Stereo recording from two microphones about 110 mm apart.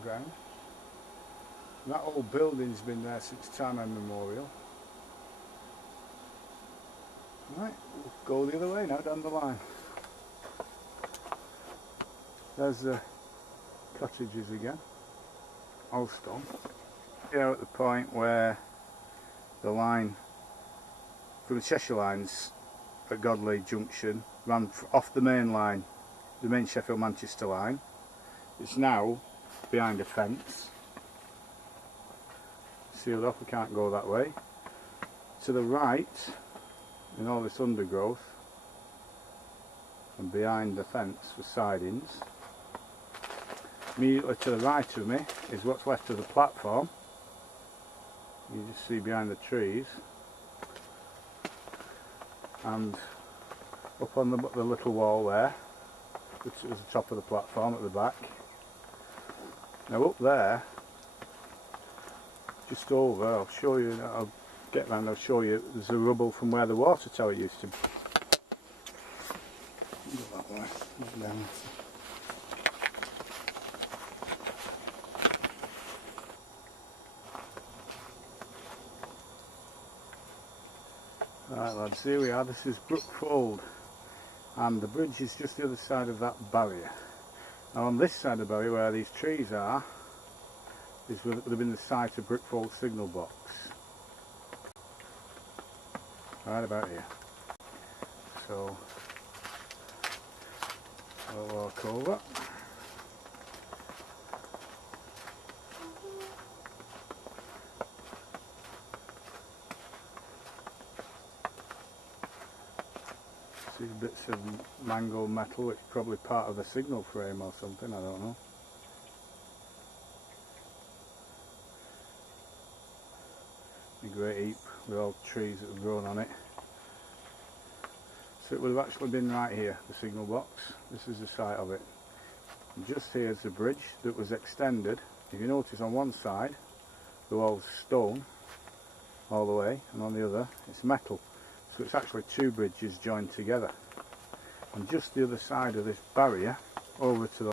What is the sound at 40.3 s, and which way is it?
Speech, 25° left (ahead or behind).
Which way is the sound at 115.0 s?
30° left (ahead or behind).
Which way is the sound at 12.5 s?
25° left (ahead or behind).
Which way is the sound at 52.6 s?
20° left (ahead or behind).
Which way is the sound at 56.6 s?
20° left (ahead or behind).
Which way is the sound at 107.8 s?
5° left (ahead or behind).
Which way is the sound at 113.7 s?
20° left (ahead or behind).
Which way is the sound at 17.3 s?
10° left (ahead or behind).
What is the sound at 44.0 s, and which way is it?
Speech, 20° left (ahead or behind).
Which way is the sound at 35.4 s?
30° left (ahead or behind).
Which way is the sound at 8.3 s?
25° left (ahead or behind).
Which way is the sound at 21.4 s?
20° left (ahead or behind).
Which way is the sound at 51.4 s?
Centre (ahead or behind).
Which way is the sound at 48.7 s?
25° left (ahead or behind).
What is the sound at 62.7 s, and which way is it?
Speech, 25° left (ahead or behind).